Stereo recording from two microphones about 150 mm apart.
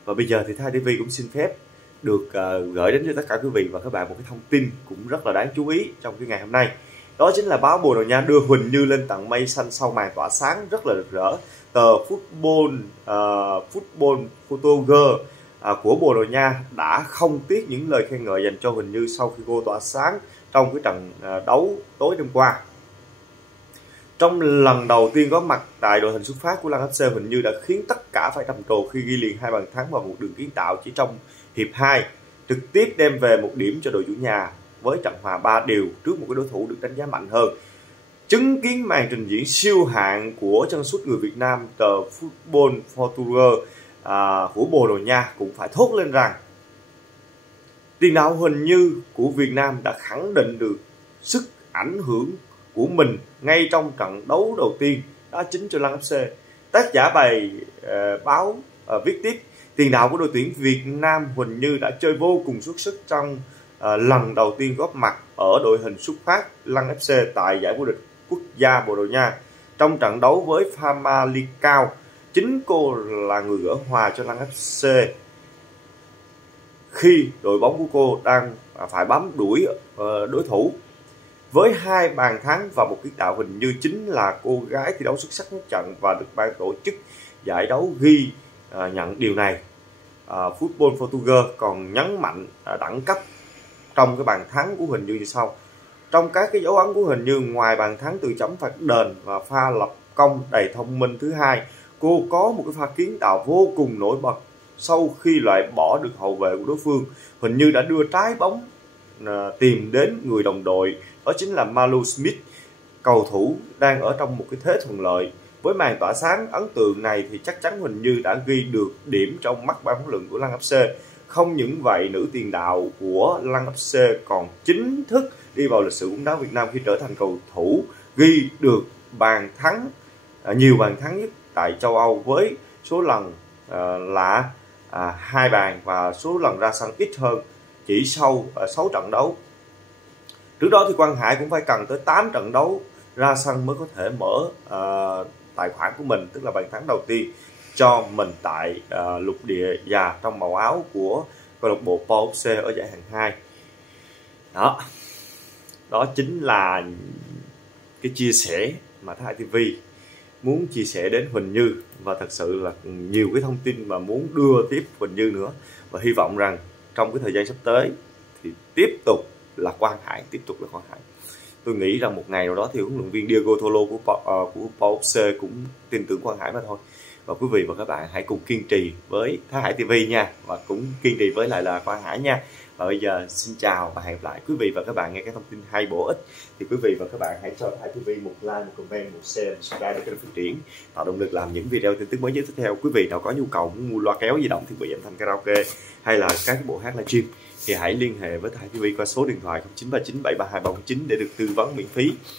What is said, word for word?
Và bây giờ thì Thái ti vi cũng xin phép được uh, gửi đến cho tất cả quý vị và các bạn một cái thông tin cũng rất là đáng chú ý trong cái ngày hôm nay. Đó chính là báo Bồ Đào Nha đưa Huỳnh Như lên tận mây xanh sau màn tỏa sáng rất là rực rỡ. Tờ Football uh, Football Photographer uh, của Bồ Đào Nha đã không tiếc những lời khen ngợi dành cho Huỳnh Như sau khi cô tỏa sáng trong cái trận uh, đấu tối đêm qua. Trong lần đầu tiên có mặt tại đội hình xuất phát của Lăng ép xê, Huỳnh Như đã khiến tất cả phải trầm trồ khi ghi liền hai bàn thắng vào một đường kiến tạo chỉ trong hiệp hai, trực tiếp đem về một điểm cho đội chủ nhà với trận hòa ba đều trước một cái đối thủ được đánh giá mạnh hơn. Chứng kiến màn trình diễn siêu hạng của chân sút người Việt Nam, tờ Football Photographer à, của Bồ Đào Nha cũng phải thốt lên rằng tiền đạo Huỳnh Như của Việt Nam đã khẳng định được sức ảnh hưởng của mình ngay trong trận đấu đầu tiên đó chính cho Lăng ép xê. Tác giả bài uh, báo uh, viết tiếp, tiền đạo của đội tuyển Việt Nam Huỳnh Như đã chơi vô cùng xuất sắc trong uh, lần đầu tiên góp mặt ở đội hình xuất phát Lăng ép xê tại giải vô địch quốc gia Bồ Đào Nha. Trong trận đấu với Famalicão, chính cô là người gỡ hòa cho Lăng ép xê khi đội bóng của cô đang phải bám đuổi uh, đối thủ. Với hai bàn thắng và một kiến tạo, Huỳnh Như chính là cô gái thi đấu xuất sắc nhất trận và được ban tổ chức giải đấu ghi uh, nhận điều này. Uh, Football Photographer còn nhấn mạnh uh, đẳng cấp trong cái bàn thắng của Huỳnh Như như sau. Trong các cái dấu ấn của Huỳnh Như, ngoài bàn thắng từ chấm phạt đền và pha lập công đầy thông minh thứ hai, cô có một cái pha kiến tạo vô cùng nổi bật sau khi loại bỏ được hậu vệ của đối phương. Huỳnh Như đã đưa trái bóng uh, tìm đến người đồng đội, đó chính là Malu Smith, cầu thủ đang ở trong một cái thế thuận lợi. Với màn tỏa sáng ấn tượng này thì chắc chắn Huỳnh Như đã ghi được điểm trong mắt ban huấn luyện của Lăng ép xê. Không những vậy, nữ tiền đạo của Lăng ép xê còn chính thức đi vào lịch sử bóng đá Việt Nam khi trở thành cầu thủ ghi được bàn thắng nhiều bàn thắng nhất tại châu Âu với số lần uh, là uh, hai bàn và số lần ra sân ít hơn chỉ sau uh, sáu trận đấu. Trước đó thì Quang Hải cũng phải cần tới tám trận đấu ra sân mới có thể mở uh, tài khoản của mình, tức là bàn thắng đầu tiên cho mình tại uh, lục địa già trong màu áo của câu lạc bộ pê o ép xê ở giải hạng hai. Đó, đó chính là cái chia sẻ mà Thái ti vi muốn chia sẻ đến Huỳnh Như, và thật sự là nhiều cái thông tin mà muốn đưa tiếp Huỳnh Như nữa, và hy vọng rằng trong cái thời gian sắp tới thì tiếp tục là Quang Hải, tiếp tục là Quang Hải. Tôi nghĩ rằng một ngày nào đó thì huấn luyện viên Diego Tholo của uh, của pê o ép xê cũng tin tưởng Quang Hải mà thôi. Và quý vị và các bạn hãy cùng kiên trì với Thái Hải ti vi nha, và cũng kiên trì với lại là Quang Hải nha. Và bây giờ xin chào và hẹn gặp lại quý vị và các bạn nghe cái thông tin hay bổ ích thì quý vị và các bạn hãy cho Thái ti vi một like, một comment, một share, một subscribe để kênh phát triển, tạo động lực làm những video tin tức mới nhất tiếp theo. Quý vị nào có nhu cầu muốn mua loa kéo, di động, thiết bị âm thanh karaoke hay là các bộ hát livestream thì hãy liên hệ với Thái ti vi qua số điện thoại không chín ba chín bảy ba hai ba chín để được tư vấn miễn phí.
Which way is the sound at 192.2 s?
10° right (ahead or behind).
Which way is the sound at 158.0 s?
10° right (ahead or behind).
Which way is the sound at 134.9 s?
15° right (ahead or behind).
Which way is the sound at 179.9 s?
10° right (ahead or behind).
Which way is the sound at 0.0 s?
10° right (ahead or behind).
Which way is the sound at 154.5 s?
10° right (ahead or behind).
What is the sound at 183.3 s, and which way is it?
Speech, 25° right (ahead or behind).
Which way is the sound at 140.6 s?
20° right (ahead or behind).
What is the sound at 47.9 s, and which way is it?
A man's voice, 15° right (ahead or behind).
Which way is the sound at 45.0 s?
15° right (ahead or behind).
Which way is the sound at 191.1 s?
25° right (ahead or behind).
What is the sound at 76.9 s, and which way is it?
Speech, 15° right (ahead or behind).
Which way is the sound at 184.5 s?
Centre (ahead or behind).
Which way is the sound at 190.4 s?
10° left (ahead or behind).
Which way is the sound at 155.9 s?
15° right (ahead or behind).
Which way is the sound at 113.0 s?
20° right (ahead or behind).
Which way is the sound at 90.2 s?
20° right (ahead or behind).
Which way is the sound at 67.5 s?
25° right (ahead or behind).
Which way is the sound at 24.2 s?
20° right (ahead or behind).